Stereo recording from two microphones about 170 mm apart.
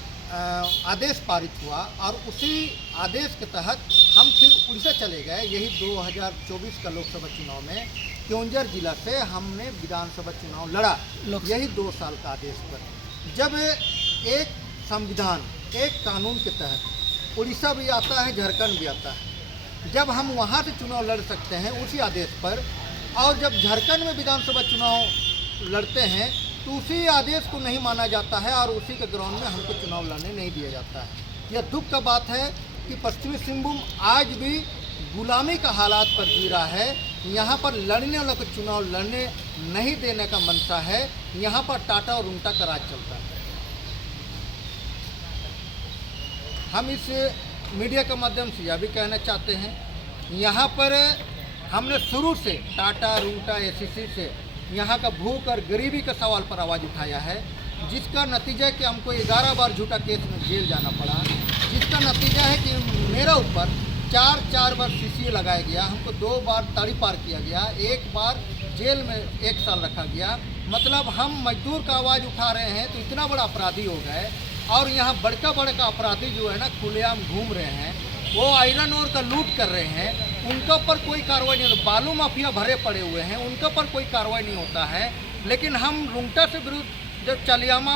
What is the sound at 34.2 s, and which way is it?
Speech, 55° left (ahead or behind).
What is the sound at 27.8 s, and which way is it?
A man's voice, 20° left (ahead or behind).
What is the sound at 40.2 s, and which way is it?
A man's voice, 20° left (ahead or behind).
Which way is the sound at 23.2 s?
20° left (ahead or behind).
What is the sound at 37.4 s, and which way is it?
A man's voice, 25° left (ahead or behind).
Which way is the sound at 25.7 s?
20° left (ahead or behind).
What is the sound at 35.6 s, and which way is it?
A man's voice, 20° left (ahead or behind).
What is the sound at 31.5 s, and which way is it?
Speech, 15° left (ahead or behind).